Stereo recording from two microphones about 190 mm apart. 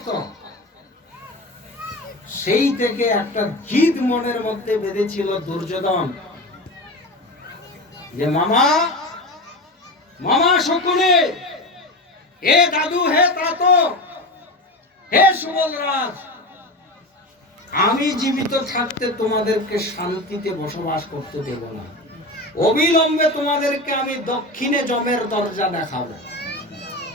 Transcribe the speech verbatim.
সেই থেকে একটা জিদ মনের মধ্যে বেঁধেছিল দুর্যোধন যে মামা মামা সকলে, হে দাদু, হে তাতো, হে সুবলরাজ, আমি জীবিত থাকতে তোমাদেরকে শান্তিতে বসবাস করতে দেব না। অবিলম্বে তোমাদেরকে আমি দক্ষিণে যমের দরজা দেখাবো।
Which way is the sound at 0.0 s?
20° left (ahead or behind).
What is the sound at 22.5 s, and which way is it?
A man's voice, 50° left (ahead or behind).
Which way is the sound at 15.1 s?
10° right (ahead or behind).